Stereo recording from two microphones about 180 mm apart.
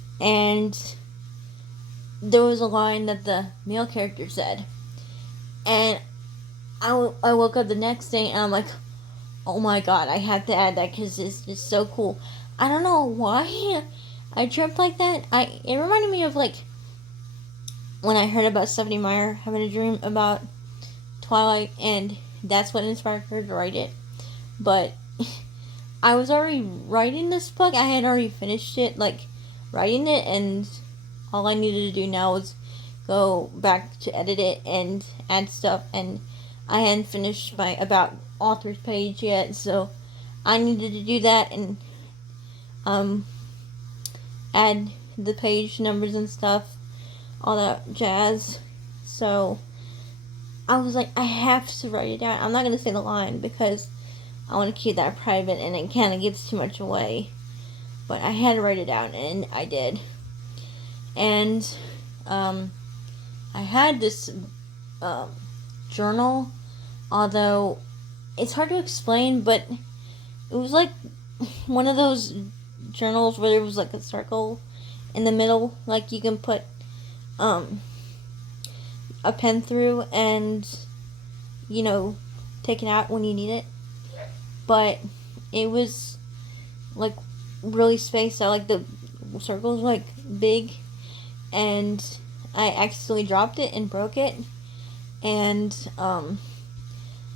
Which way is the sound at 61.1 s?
25° left (ahead or behind).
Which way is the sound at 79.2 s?
30° left (ahead or behind).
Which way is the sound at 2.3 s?
25° left (ahead or behind).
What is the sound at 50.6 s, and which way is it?
A woman's voice, 25° left (ahead or behind).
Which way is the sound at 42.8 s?
25° left (ahead or behind).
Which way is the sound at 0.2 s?
30° left (ahead or behind).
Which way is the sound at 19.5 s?
30° left (ahead or behind).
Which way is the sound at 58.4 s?
25° left (ahead or behind).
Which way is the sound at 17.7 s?
25° left (ahead or behind).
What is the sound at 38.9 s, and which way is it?
Speech, 25° left (ahead or behind).